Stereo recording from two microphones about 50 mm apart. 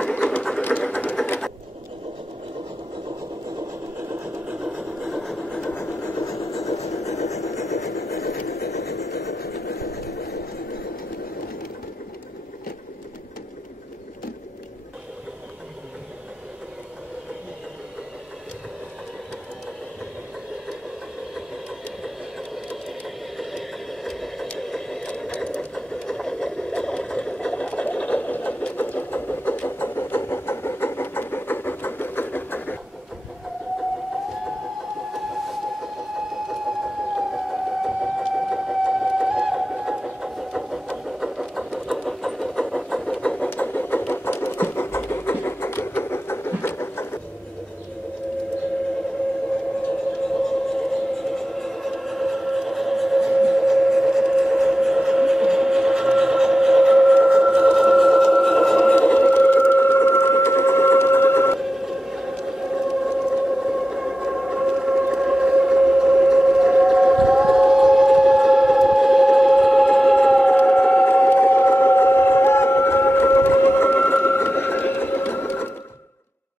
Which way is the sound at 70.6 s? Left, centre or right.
Left.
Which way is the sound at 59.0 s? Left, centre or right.
Left.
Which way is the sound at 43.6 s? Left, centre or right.
Left.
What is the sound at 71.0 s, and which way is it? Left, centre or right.
Civil defense siren, left.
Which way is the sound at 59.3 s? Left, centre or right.
Left.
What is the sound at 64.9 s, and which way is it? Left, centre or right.
Train, centre.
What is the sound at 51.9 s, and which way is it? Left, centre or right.
Train, centre.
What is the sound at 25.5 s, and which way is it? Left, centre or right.
Engine, centre.